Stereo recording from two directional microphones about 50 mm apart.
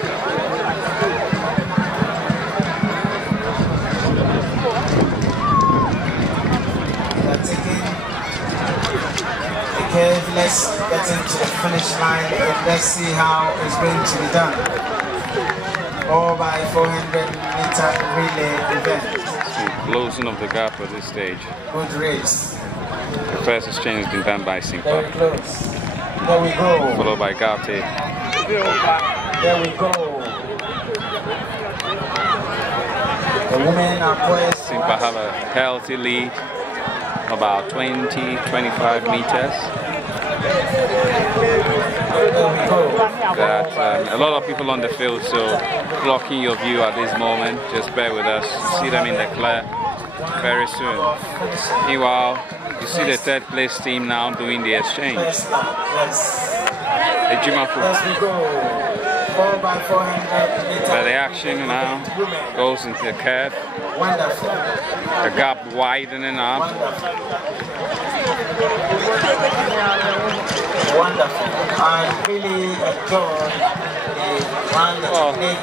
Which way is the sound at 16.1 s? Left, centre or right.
Right.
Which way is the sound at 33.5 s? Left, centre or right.
Right.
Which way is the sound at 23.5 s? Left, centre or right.
Centre.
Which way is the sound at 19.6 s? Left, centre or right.
Centre.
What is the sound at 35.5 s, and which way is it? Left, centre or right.
Speech, right.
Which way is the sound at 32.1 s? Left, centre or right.
Centre.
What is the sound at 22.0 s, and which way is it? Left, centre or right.
Speech, right.